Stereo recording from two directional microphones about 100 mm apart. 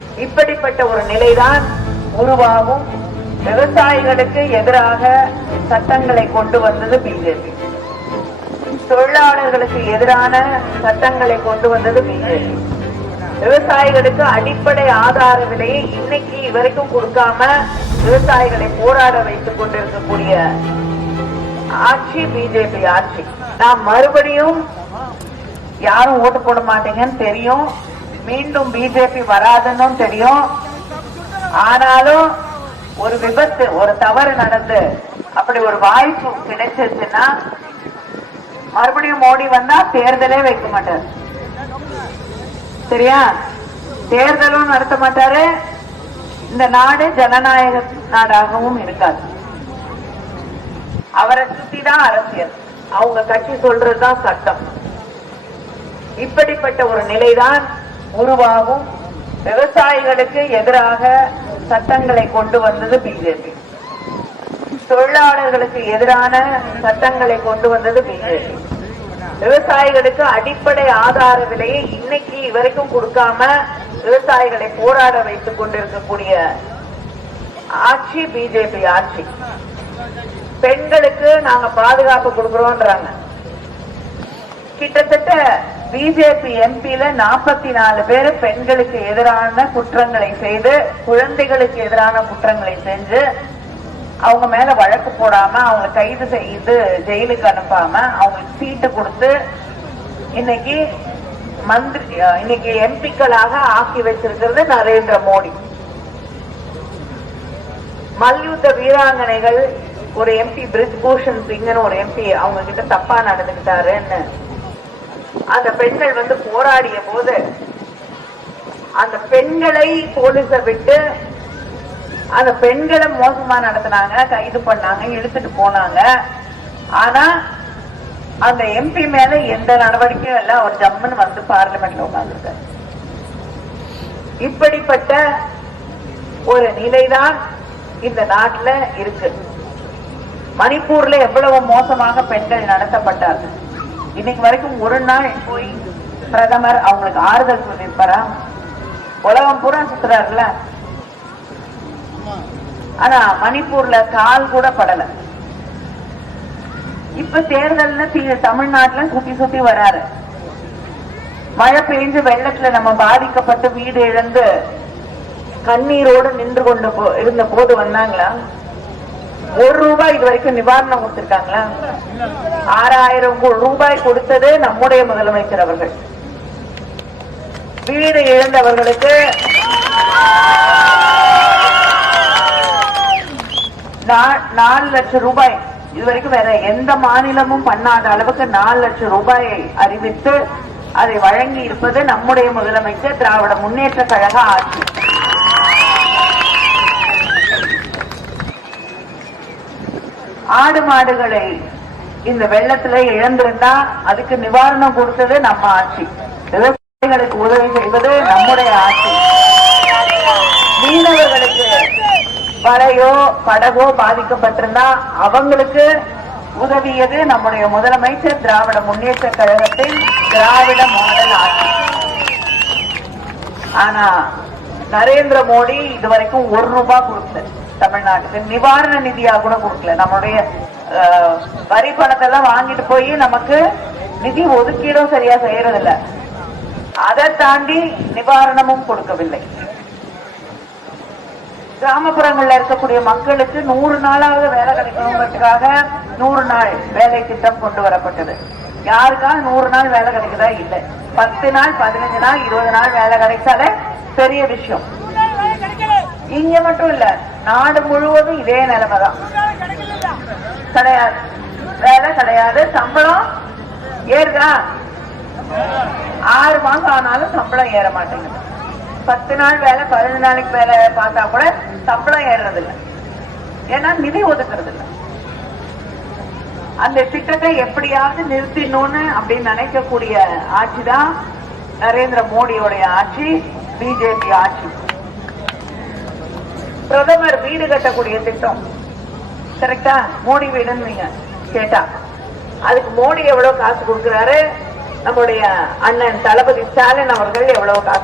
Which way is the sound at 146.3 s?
Centre (ahead or behind).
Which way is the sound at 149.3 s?
Centre (ahead or behind).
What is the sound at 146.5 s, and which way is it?
A man's voice, 10° left (ahead or behind).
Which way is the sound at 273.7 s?
Centre (ahead or behind).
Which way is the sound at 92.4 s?
Centre (ahead or behind).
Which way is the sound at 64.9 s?
Centre (ahead or behind).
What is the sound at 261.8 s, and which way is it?
A woman's voice, centre (ahead or behind).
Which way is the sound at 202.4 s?
Centre (ahead or behind).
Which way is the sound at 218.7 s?
15° left (ahead or behind).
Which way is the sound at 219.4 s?
Centre (ahead or behind).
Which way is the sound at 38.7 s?
5° right (ahead or behind).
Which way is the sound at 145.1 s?
Centre (ahead or behind).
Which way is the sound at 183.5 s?
Centre (ahead or behind).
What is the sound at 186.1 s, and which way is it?
A woman's voice, centre (ahead or behind).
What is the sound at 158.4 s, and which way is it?
A man's voice, centre (ahead or behind).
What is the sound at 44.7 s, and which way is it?
A man's voice, centre (ahead or behind).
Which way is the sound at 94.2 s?
Centre (ahead or behind).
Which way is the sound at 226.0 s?
Centre (ahead or behind).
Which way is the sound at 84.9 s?
Centre (ahead or behind).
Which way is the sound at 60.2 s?
Centre (ahead or behind).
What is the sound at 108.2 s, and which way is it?
Speech, centre (ahead or behind).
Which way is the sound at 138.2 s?
Centre (ahead or behind).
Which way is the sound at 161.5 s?
Centre (ahead or behind).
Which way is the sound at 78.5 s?
Centre (ahead or behind).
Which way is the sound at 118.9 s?
Centre (ahead or behind).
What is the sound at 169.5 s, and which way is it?
A man's voice, centre (ahead or behind).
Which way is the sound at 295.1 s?
Centre (ahead or behind).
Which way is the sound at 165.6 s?
Centre (ahead or behind).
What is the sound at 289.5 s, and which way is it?
A woman's voice, centre (ahead or behind).